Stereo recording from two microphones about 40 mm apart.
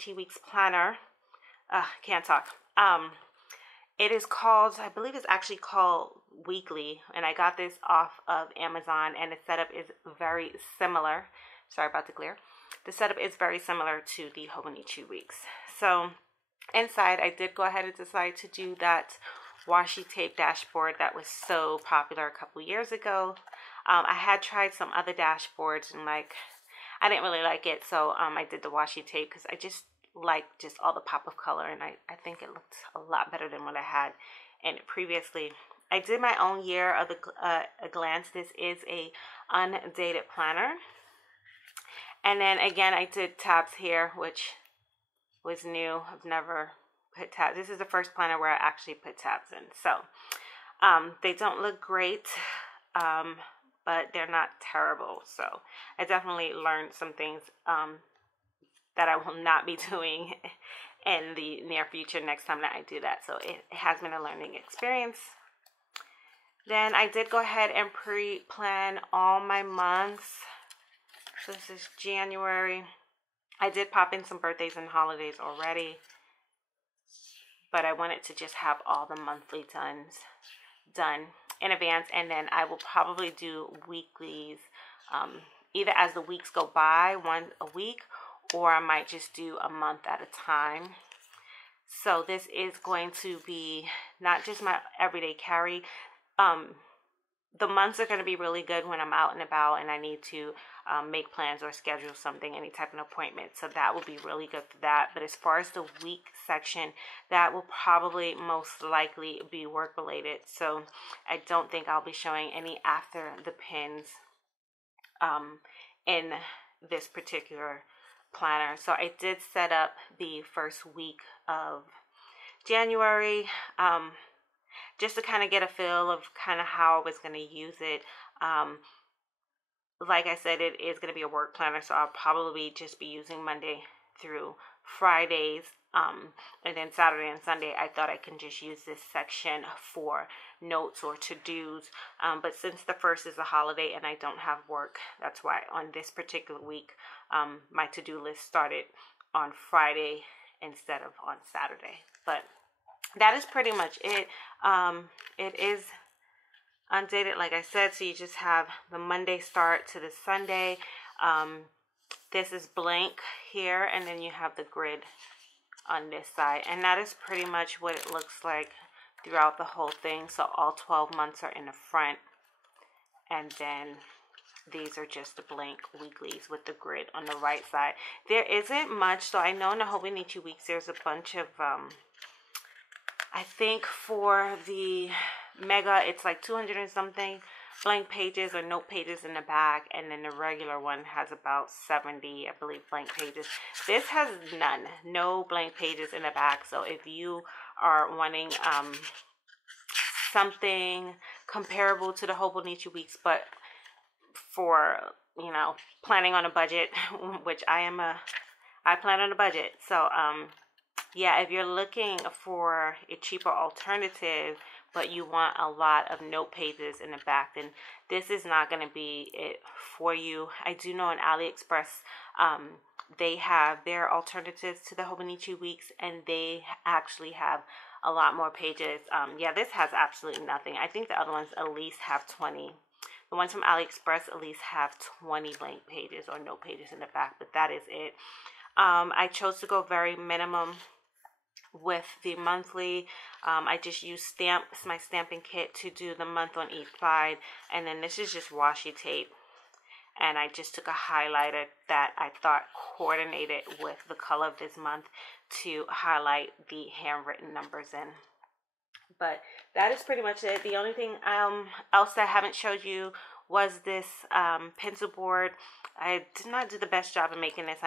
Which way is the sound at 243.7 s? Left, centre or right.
Left.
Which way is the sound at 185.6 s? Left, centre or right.
Centre.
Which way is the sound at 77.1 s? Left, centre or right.
Left.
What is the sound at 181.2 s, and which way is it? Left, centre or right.
Speech, left.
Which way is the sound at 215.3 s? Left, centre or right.
Centre.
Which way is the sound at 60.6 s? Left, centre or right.
Left.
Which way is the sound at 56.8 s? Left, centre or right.
Left.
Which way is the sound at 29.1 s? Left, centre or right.
Centre.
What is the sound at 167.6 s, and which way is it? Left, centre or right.
Speech, left.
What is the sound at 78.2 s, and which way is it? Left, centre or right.
Speech, left.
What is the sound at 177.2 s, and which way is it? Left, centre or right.
Speech, centre.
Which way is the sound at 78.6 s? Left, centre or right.
Centre.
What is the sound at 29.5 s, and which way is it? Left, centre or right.
Speech, left.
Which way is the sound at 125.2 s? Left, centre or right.
Centre.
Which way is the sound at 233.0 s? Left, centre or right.
Left.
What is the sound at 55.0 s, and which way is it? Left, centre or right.
Speech, left.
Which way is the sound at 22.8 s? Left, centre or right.
Left.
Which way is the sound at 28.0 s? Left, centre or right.
Centre.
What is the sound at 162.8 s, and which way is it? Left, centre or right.
A woman's voice, centre.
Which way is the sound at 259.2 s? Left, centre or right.
Left.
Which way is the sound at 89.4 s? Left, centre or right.
Centre.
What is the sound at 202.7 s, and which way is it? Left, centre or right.
Speech, left.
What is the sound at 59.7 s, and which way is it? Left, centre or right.
A woman's voice, left.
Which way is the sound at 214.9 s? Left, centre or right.
Centre.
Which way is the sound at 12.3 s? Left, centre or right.
Left.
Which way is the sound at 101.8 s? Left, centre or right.
Centre.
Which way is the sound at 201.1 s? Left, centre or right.
Centre.